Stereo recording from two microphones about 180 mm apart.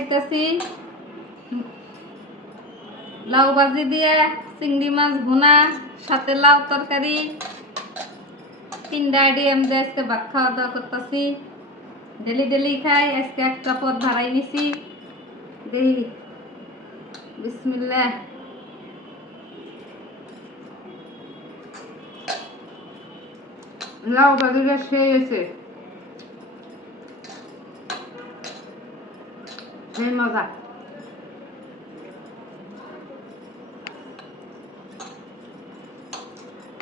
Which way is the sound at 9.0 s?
30° right (ahead or behind).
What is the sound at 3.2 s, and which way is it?
A woman's voice, 25° right (ahead or behind).